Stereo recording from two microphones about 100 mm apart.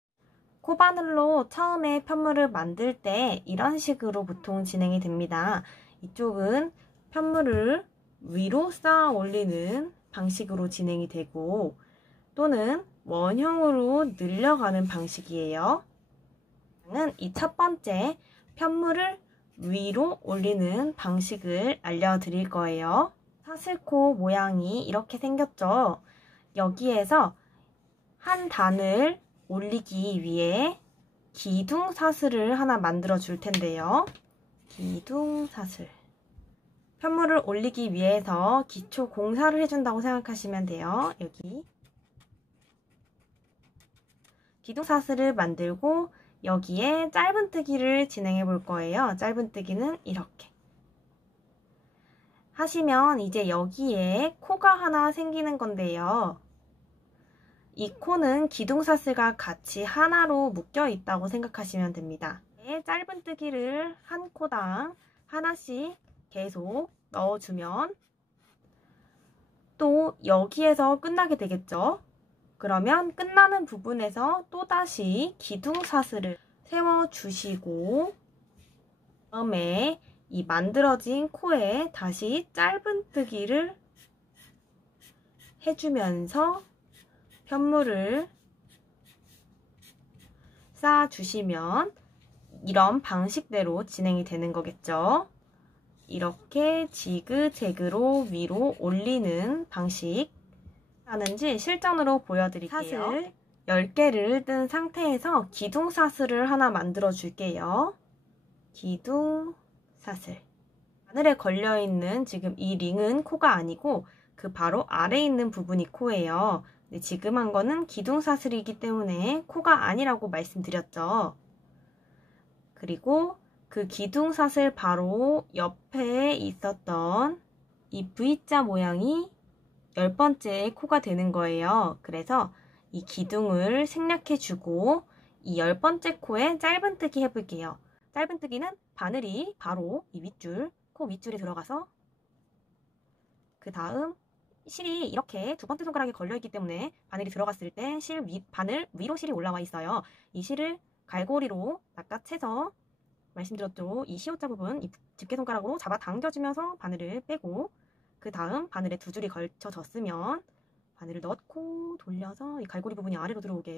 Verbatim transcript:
코바늘로 처음에 편물을 만들 때 이런 식으로 보통 진행이 됩니다. 이쪽은 편물을 위로 쌓아 올리는 방식으로 진행이 되고 또는 원형으로 늘려가는 방식이에요. 이 첫 번째 편물을 위로 올리는 방식을 알려드릴 거예요. 사슬코 모양이 이렇게 생겼죠. 여기에서 한 단을 올리기 위해 기둥 사슬을 하나 만들어 줄 텐데요. 기둥 사슬. 편물을 올리기 위해서 기초 공사를 해준다고 생각하시면 돼요. 여기 기둥 사슬을 만들고 여기에 짧은뜨기를 진행해 볼 거예요. 짧은뜨기는 이렇게 하시면 이제 여기에 코가 하나 생기는 건데요. 이 코는 기둥사슬과 같이 하나로 묶여 있다고 생각하시면 됩니다. 짧은뜨기를 한 코당 하나씩 계속 넣어주면 또 여기에서 끝나게 되겠죠. 그러면 끝나는 부분에서 또다시 기둥사슬을 세워주시고 다음에 이 만들어진 코에 다시 짧은뜨기를 해주면서 편물을 쌓아주시면 이런 방식대로 진행이 되는 거겠죠. 이렇게 지그재그로 위로 올리는 방식 하는지 실전으로 보여드릴게요. 사슬 열 개를 뜬 상태에서 기둥사슬을 하나 만들어 줄게요. 기둥사슬. 바늘에 걸려있는 지금 이 링은 코가 아니고 그 바로 아래에 있는 부분이 코예요. 근데 지금 한 거는 기둥사슬이기 때문에 코가 아니라고 말씀드렸죠. 그리고 그 기둥사슬 바로 옆에 있었던 이 V자 모양이 열 번째 코가 되는 거예요. 그래서 이 기둥을 생략해주고 이 열 번째 코에 짧은뜨기 해볼게요. 짧은뜨기는 바늘이 바로 이 윗줄, 코 윗줄에 들어가서 그 다음 실이 이렇게 두 번째 손가락에 걸려있기 때문에 바늘이 들어갔을 때 실 위, 바늘 위로 실이 올라와 있어요. 이 실을 갈고리로 낚아채서 말씀드렸죠. 이 시옷자 부분 이 집게손가락으로 잡아 당겨주면서 바늘을 빼고 그 다음 바늘에 두 줄이 걸쳐졌으면 바늘을 넣고 돌려서 이 갈고리 부분이 아래로 들어오게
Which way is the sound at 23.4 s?
20° left (ahead or behind).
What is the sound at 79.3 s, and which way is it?
A woman's voice, 10° left (ahead or behind).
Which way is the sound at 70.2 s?
15° left (ahead or behind).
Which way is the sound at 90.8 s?
15° left (ahead or behind).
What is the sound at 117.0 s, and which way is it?
Speech, 10° left (ahead or behind).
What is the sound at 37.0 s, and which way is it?
Speech, 10° left (ahead or behind).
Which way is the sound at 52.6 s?
15° left (ahead or behind).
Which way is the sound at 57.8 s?
15° left (ahead or behind).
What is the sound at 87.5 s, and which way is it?
A woman's voice, 15° left (ahead or behind).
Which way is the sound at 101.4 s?
10° left (ahead or behind).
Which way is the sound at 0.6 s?
20° left (ahead or behind).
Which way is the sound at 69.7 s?
15° left (ahead or behind).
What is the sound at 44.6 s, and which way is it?
Speech, 10° left (ahead or behind).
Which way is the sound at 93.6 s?
10° left (ahead or behind).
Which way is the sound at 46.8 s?
10° left (ahead or behind).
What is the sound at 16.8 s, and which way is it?
A woman's voice, 5° left (ahead or behind).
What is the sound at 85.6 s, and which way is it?
A woman's voice, 20° left (ahead or behind).